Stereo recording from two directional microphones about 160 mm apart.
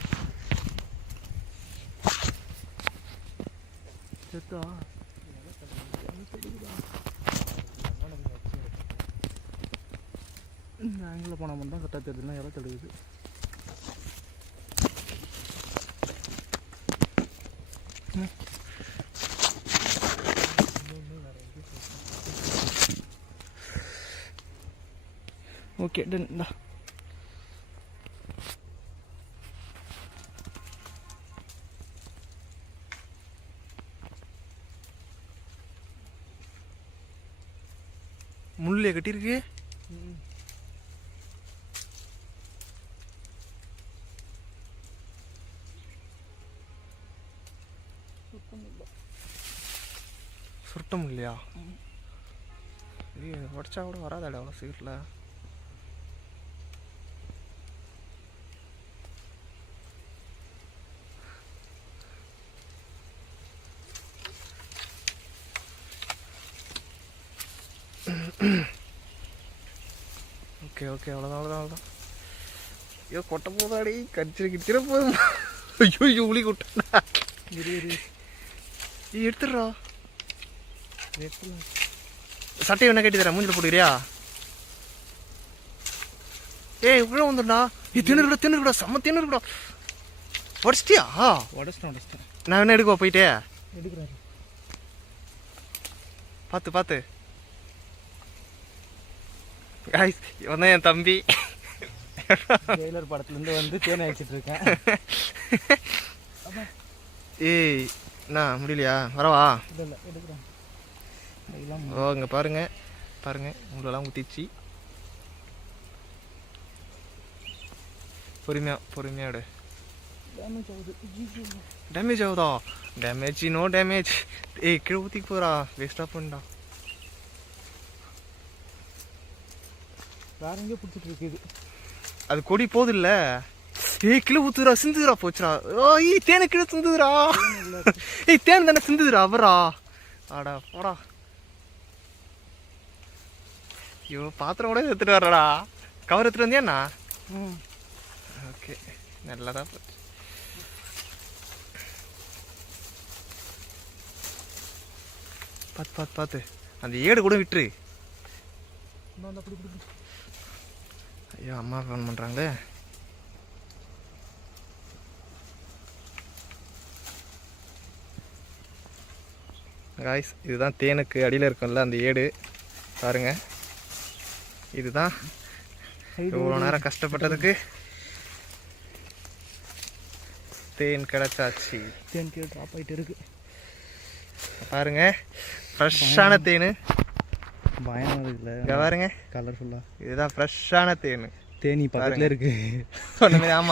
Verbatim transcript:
됐다. இந்த ஆங்கிளில் போனால் மட்டும் தான் கரெக்டாக தெரியுதுன்னா இலை தெரியுது. Okay done. இந்தா முள்ளிய கட்டியிருக்கு. சுருட்டம் இல்லையா? உடச்சா கூட வராதாடா அவ்வளோ சீட்டில். ஓகே ஓகே அவ்வளோதான் அவ்வளோதான் அவ்வளோதான். ஐயோ கொட்டை போதாடி கடிச்சிருக்கு திறப்போதும். ஐயோ ஐயோ உளி கொட்டா எடுத்துடுறா. சட்டையை என்ன கட்டி தரேன் மூஞ்சில் போட்டுக்கிறியா? ஏய் இவ்வளோ வந்துடா. இது தின்னுருக்கூட தின்னுருக்கூடா செம்ம தின்னுருக்கூடா. உடச்சிட்டியா? உடச்சிட்டேன் உடச்சிட்டேன். நான் என்ன எடுக்குவா போயிட்டே எடுக்கிறேன். பார்த்து பார்த்து இவன் தான் என் தம்பி. ஜெயிலர் படத்துலேருந்து வந்து தேனை அடிச்சிட்டு இருக்கேன். ஏய் என்ன முடியலையா? வரவா? இல்லை எடுக்கிறேன். ஓ இங்கே பாருங்க பாருங்க உங்களெல்லாம் ஊற்றிச்சு. பொறுமையா பொறுமையா எடு. டேமேஜ் ஆகுது. டேமேஜ் ஆகுதா? Damage no damage. ஏய் கீழே ஊற்றி போகிறா வேஸ்ட்டாக பண்ணா. வேற எங்கேயோ பிடிச்சிட்டு இருக்குது. அது கொடி போகுது இல்லை. ஏய் கீழே ஊத்துறா சிந்துதுரா போச்சுரா. ஓய் தேனை கீழே சிந்துதுரா. ஏய் தேன் தானே சிந்துதுரா அவரா. ஆடா போடா. ஐயோ பாத்திரம் கூட எடுத்துட்டு வர்றடா. கவர் எடுத்துட்டு வந்தியாண்ணா? ம் ஓகே நல்லதா போச்சு. பார்த்து பார்த்து பார்த்து அந்த ஏடு கூட விட்டுரு. ஐயோ அம்மா ஃபோன் பண்ணுறாங்களே. காய்ஸ் இதுதான் தேனுக்கு அடியில் இருக்கும்ல அந்த ஏடு பாருங்க. இதுதான் இவ்வளோ நேரம் கஷ்டப்பட்டதுக்கு தேன் கிடச்சாச்சு. தேன் கீழே ட்ராப் ஆகிட்டு இருக்கு பாருங்க. ஃப்ரெஷ்ஷான தேன் பயம் இல்லை. இங்கே பாருங்க கலர்ஃபுல்லாக. இதுதான் ஃப்ரெஷ்ஷான தேன். தேனி பக்கத்தில் இருக்கு சொன்ன மாதிரி. ஆமாம்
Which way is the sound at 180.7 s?
10° left (ahead or behind).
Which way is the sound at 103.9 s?
30° left (ahead or behind).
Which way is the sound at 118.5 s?
5° left (ahead or behind).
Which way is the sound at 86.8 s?
5° left (ahead or behind).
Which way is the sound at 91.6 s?
90° left.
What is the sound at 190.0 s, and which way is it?
Speech, 10° left (ahead or behind).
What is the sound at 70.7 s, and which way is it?
Speech, centre (ahead or behind).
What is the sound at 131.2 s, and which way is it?
Speech, 45° left (ahead or behind).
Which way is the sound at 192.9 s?
35° left (ahead or behind).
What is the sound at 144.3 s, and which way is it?
Speech, 15° left (ahead or behind).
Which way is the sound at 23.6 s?
15° left (ahead or behind).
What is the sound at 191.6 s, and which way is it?
Speech, 85° left.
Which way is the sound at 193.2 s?
20° left (ahead or behind).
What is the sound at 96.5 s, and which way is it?
Speech, 5° left (ahead or behind).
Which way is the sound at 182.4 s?
50° left (ahead or behind).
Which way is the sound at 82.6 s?
10° left (ahead or behind).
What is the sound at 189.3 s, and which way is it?
Speech, 70° left (ahead or behind).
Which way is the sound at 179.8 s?
90° left.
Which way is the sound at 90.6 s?
20° left (ahead or behind).